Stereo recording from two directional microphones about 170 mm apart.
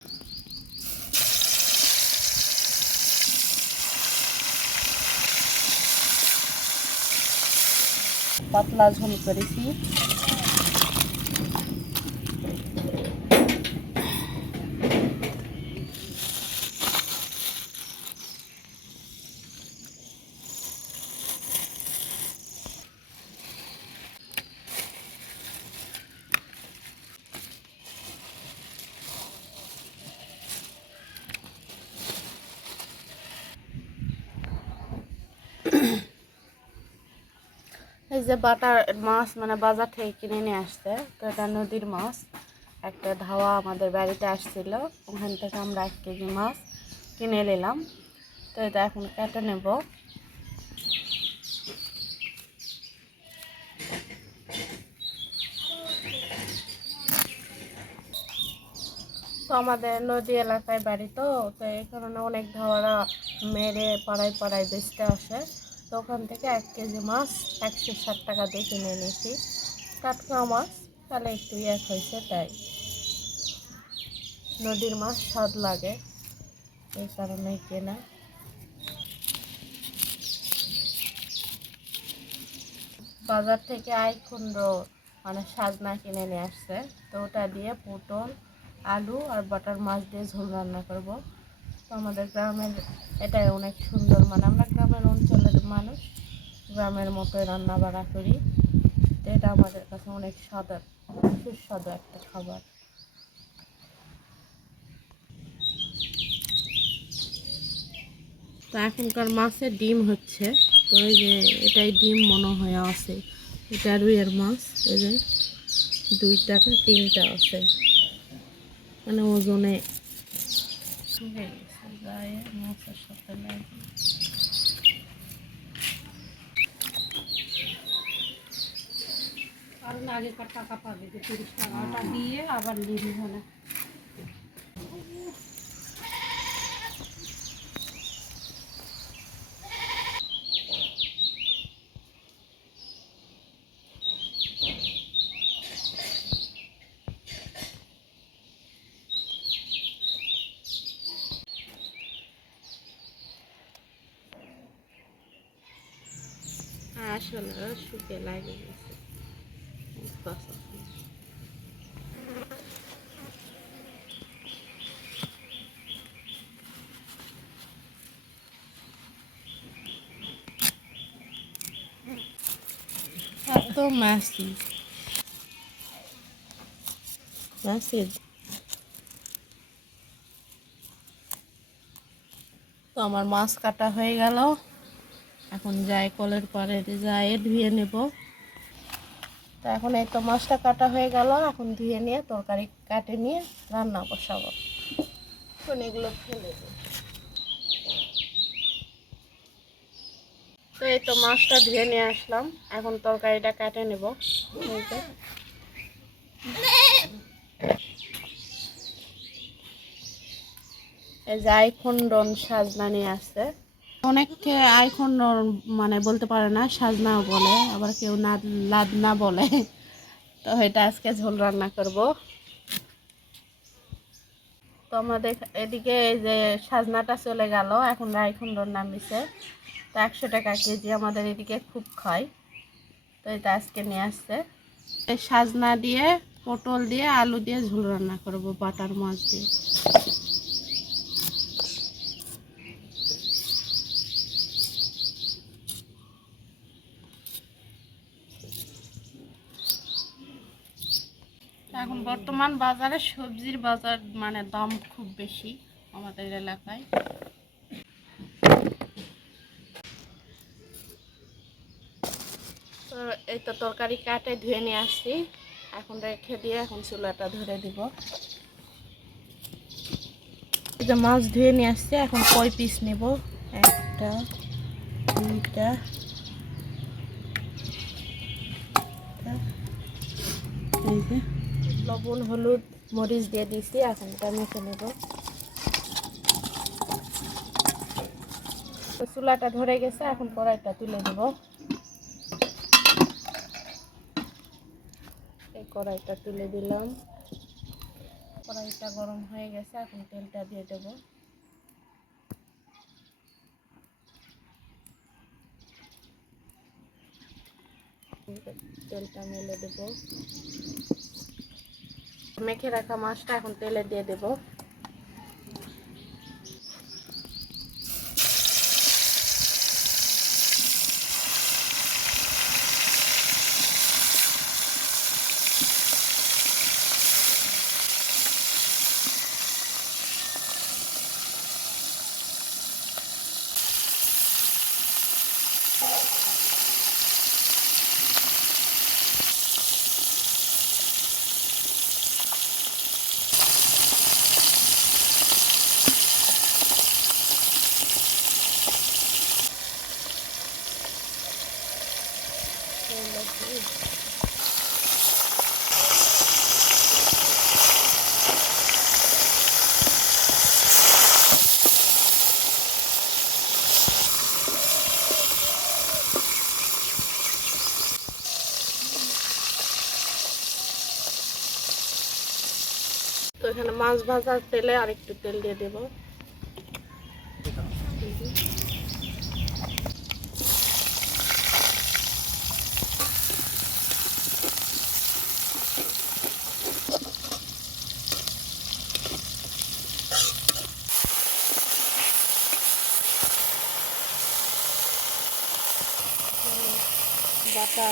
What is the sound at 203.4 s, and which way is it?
Speech, 5° left (ahead or behind).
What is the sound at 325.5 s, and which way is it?
Frying, 35° right (ahead or behind).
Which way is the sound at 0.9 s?
40° right (ahead or behind).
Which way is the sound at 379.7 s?
25° right (ahead or behind).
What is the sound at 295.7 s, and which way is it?
Speech, 35° right (ahead or behind).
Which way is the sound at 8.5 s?
10° right (ahead or behind).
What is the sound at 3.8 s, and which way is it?
Steam, 30° right (ahead or behind).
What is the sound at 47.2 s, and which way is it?
Speech, 5° right (ahead or behind).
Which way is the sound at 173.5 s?
25° right (ahead or behind).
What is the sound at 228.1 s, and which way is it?
A woman's voice, 20° right (ahead or behind).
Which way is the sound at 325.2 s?
15° right (ahead or behind).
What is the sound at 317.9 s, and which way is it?
Water, 40° right (ahead or behind).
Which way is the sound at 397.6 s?
50° right (ahead or behind).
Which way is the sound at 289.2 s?
30° right (ahead or behind).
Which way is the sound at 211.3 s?
25° right (ahead or behind).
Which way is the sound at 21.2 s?
45° right (ahead or behind).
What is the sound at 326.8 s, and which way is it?
Sizzle, 35° right (ahead or behind).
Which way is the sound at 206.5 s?
20° left (ahead or behind).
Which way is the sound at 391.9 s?
20° right (ahead or behind).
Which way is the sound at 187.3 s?
10° left (ahead or behind).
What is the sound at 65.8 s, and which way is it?
Speech, 25° right (ahead or behind).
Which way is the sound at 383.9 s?
30° right (ahead or behind).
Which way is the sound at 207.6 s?
45° left (ahead or behind).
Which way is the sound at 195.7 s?
Centre (ahead or behind).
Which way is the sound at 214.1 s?
20° left (ahead or behind).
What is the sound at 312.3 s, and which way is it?
Speech, 15° right (ahead or behind).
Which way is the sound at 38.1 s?
5° right (ahead or behind).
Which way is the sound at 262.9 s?
10° right (ahead or behind).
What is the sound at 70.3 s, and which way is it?
Speech, 20° right (ahead or behind).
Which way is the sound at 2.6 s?
35° right (ahead or behind).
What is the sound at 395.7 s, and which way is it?
Hiss, 20° right (ahead or behind).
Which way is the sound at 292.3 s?
45° right (ahead or behind).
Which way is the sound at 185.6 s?
5° left (ahead or behind).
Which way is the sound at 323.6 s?
35° right (ahead or behind).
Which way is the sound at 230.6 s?
25° right (ahead or behind).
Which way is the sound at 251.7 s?
Centre (ahead or behind).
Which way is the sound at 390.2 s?
15° right (ahead or behind).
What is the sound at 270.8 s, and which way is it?
Speech, 5° right (ahead or behind).